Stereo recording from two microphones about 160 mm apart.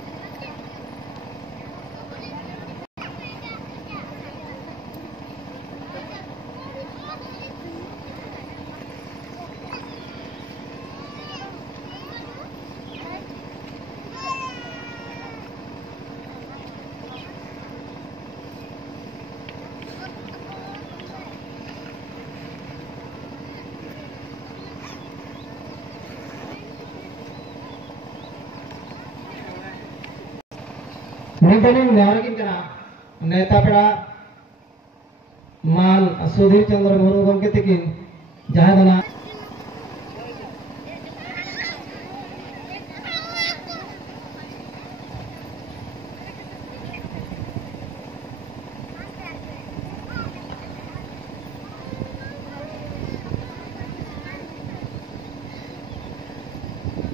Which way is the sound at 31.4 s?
65° left (ahead or behind).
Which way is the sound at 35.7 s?
60° left (ahead or behind).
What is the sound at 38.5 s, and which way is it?
A man's voice, 70° left (ahead or behind).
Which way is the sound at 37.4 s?
85° left.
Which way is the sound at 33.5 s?
60° left (ahead or behind).